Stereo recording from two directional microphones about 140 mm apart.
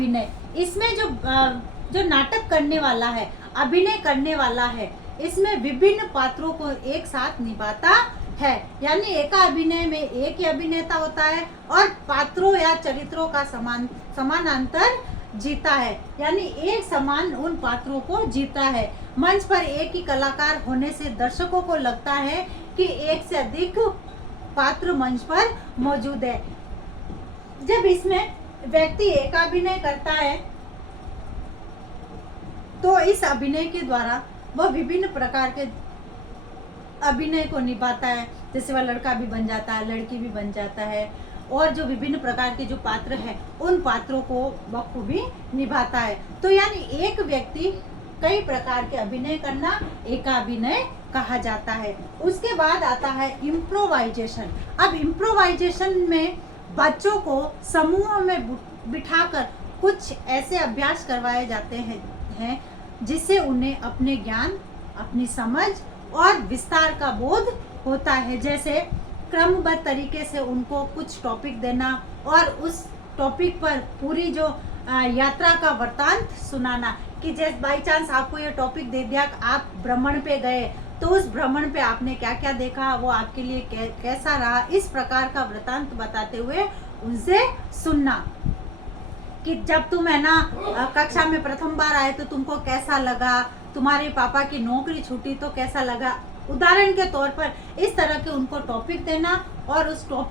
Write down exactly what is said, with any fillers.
अभिनय, इसमें जो जो नाटक करने वाला है, अभिनय करने वाला है, इसमें विभिन्न पात्रों को एक साथ निभाता है। यानी एक अभिनय में एक ही अभिनेता होता है और पात्रों या चरित्रों का समान समानांतर जीता है, यानी एक समान उन पात्रों को जीता है। मंच पर एक ही कलाकार होने से दर्शकों को लगता है कि एक से अधिक पात्र मंच पर मौजूद है। जब इसमें व्यक्ति एक अभिनय करता है तो इस अभिनय के द्वारा वह विभिन्न प्रकार के अभिनय को निभाता है। जैसे वह लड़का भी बन जाता है, लड़की भी बन जाता है, और जो विभिन्न प्रकार के जो पात्र हैं उन पात्रों को बखूबी निभाता है। तो यानी एक व्यक्ति कई प्रकार के अभिनय करना एकाभिनय कहा जाता है। उसके बाद आता है इम्प्रोवाइजेशन। अब इम्प्रोवाइजेशन में बच्चों को समूह में बिठाकर कुछ ऐसे अभ्यास करवाए जाते हैं हैं जिससे उन्हें अपने ज्ञान, अपनी समझ और विस्तार का बोध होता है। जैसे क्रमबद्ध तरीके से उनको कुछ टॉपिक देना और उस टॉपिक पर पूरी जो यात्रा का वृत्तांत सुनाना, कि जैसे बाई चांस आपको ये टॉपिक दे दिया, आप भ्रमण पे गए तो उस भ्रमण पे आपने क्या क्या देखा, वो आपके लिए कैसा रहा, इस प्रकार का वृत्तांत बताते हुए उनसे सुनना। कि जब तुम है ना कक्षा में प्रथम बार आए तो तुमको कैसा लगा, तुम्हारे पापा की नौकरी छूटी तो कैसा लगा। उदाहरण के तौर पर इस तरह के उनको टॉपिक देना और उस टॉपिक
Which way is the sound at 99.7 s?
35° right (ahead or behind).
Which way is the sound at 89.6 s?
20° right (ahead or behind).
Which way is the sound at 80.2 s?
20° right (ahead or behind).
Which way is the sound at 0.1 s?
30° right (ahead or behind).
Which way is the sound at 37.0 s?
25° right (ahead or behind).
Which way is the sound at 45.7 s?
25° right (ahead or behind).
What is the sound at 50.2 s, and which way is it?
A woman's voice, 35° right (ahead or behind).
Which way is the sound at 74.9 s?
30° right (ahead or behind).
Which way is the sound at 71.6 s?
25° right (ahead or behind).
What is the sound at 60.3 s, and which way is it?
A woman's voice, 25° right (ahead or behind).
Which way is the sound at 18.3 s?
30° right (ahead or behind).